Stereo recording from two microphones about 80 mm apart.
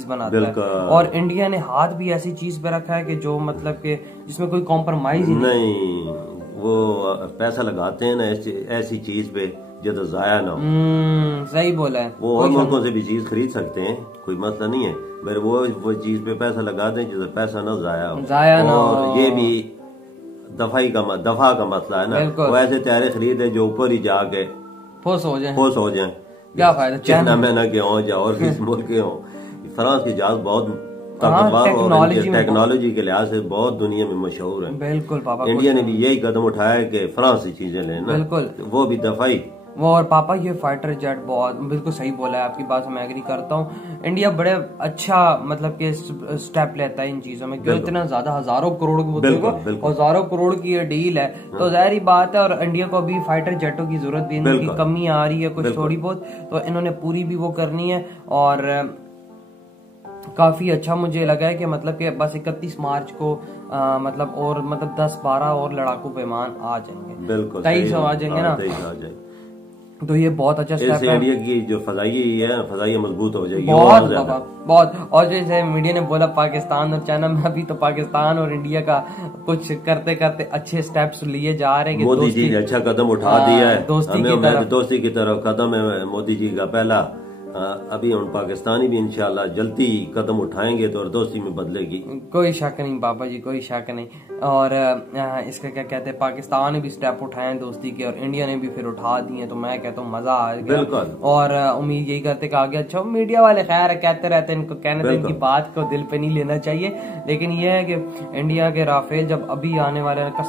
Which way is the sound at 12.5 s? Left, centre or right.
Left.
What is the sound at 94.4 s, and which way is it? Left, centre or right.
A man's voice, right.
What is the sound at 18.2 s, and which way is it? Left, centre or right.
Speech, right.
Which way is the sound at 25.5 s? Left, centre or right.
Left.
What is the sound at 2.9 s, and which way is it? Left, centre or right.
A man's voice, right.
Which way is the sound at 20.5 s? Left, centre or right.
Left.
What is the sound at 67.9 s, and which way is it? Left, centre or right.
Speech, right.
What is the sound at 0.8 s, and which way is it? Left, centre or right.
Speech, right.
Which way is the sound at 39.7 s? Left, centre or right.
Right.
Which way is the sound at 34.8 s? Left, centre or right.
Right.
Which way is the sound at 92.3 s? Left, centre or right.
Right.